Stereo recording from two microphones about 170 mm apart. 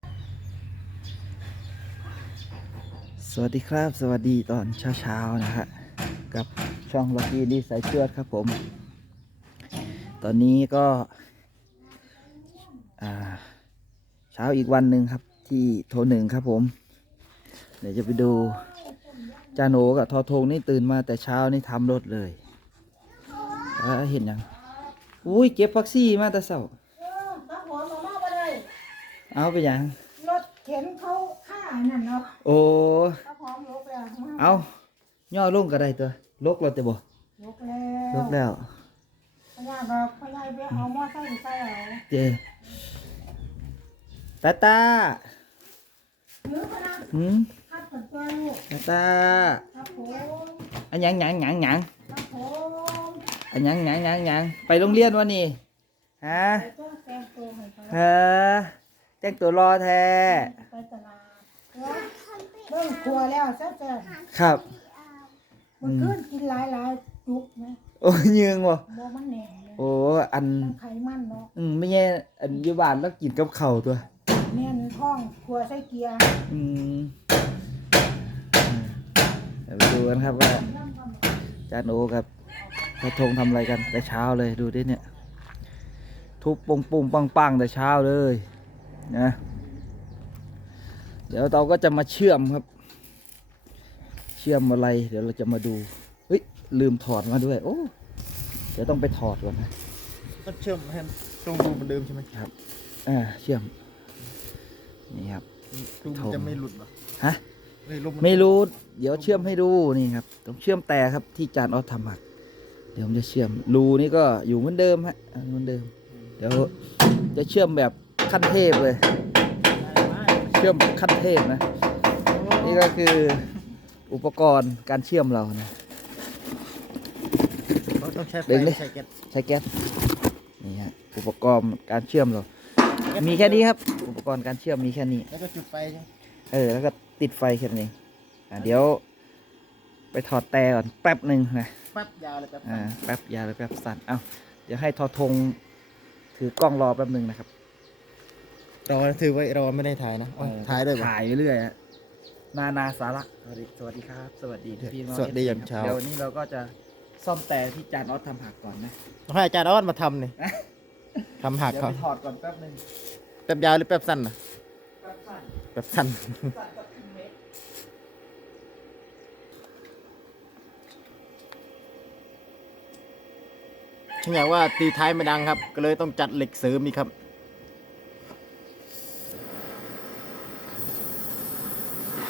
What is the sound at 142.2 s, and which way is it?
Speech, 20° left (ahead or behind).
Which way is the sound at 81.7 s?
20° left (ahead or behind).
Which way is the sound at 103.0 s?
30° left (ahead or behind).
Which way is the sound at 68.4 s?
20° left (ahead or behind).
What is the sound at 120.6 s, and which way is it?
Speech, 30° left (ahead or behind).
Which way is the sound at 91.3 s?
25° left (ahead or behind).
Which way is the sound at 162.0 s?
20° left (ahead or behind).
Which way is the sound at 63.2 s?
25° left (ahead or behind).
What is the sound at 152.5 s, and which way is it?
Speech, 15° right (ahead or behind).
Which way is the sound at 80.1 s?
35° left (ahead or behind).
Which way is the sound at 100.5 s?
5° left (ahead or behind).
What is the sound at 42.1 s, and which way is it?
Speech, 35° left (ahead or behind).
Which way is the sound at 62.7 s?
20° left (ahead or behind).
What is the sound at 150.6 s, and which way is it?
Speech, 20° left (ahead or behind).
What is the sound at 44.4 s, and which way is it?
Speech, 30° left (ahead or behind).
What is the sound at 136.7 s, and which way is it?
Speech, 10° left (ahead or behind).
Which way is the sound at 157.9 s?
50° left (ahead or behind).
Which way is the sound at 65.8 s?
15° left (ahead or behind).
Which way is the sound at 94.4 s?
35° left (ahead or behind).